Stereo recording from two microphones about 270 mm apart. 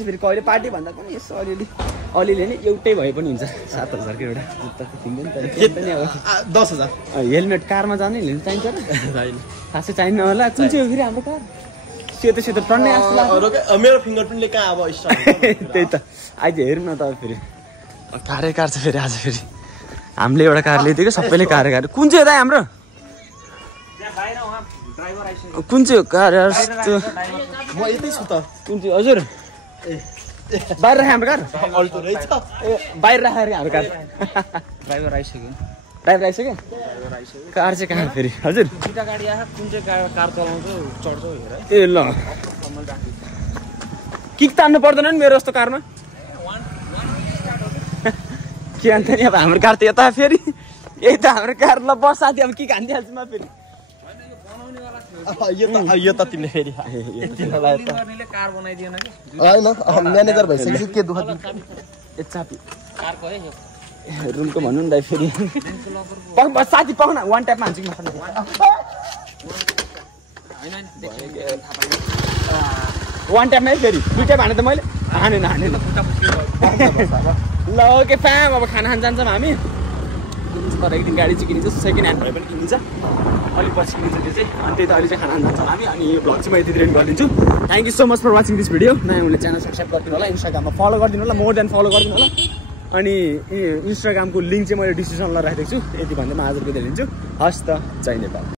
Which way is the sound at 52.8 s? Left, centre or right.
Centre.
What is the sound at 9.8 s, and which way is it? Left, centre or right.
Speech, right.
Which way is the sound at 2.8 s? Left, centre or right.
Right.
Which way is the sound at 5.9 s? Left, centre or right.
Right.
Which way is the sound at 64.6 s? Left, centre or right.
Centre.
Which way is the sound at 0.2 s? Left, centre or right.
Right.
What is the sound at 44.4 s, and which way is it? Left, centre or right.
Speech, centre.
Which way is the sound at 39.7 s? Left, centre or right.
Right.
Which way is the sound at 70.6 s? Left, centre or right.
Centre.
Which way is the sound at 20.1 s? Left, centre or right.
Centre.